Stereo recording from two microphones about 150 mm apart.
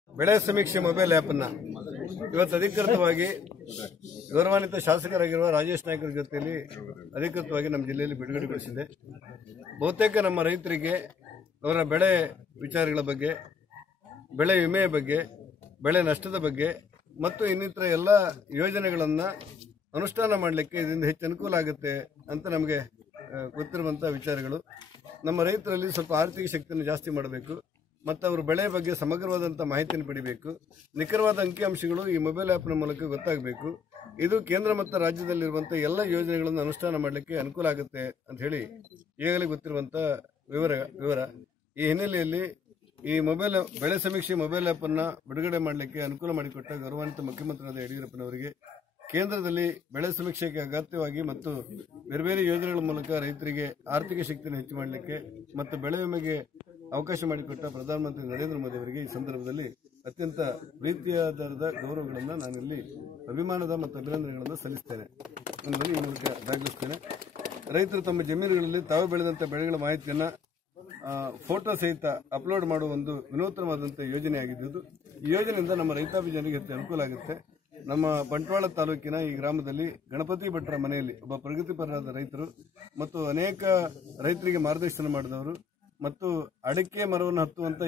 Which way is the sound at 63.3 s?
20° right (ahead or behind).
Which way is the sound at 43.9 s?
15° right (ahead or behind).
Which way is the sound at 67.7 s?
20° right (ahead or behind).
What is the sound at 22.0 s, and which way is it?
Speech, 20° right (ahead or behind).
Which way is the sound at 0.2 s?
20° right (ahead or behind).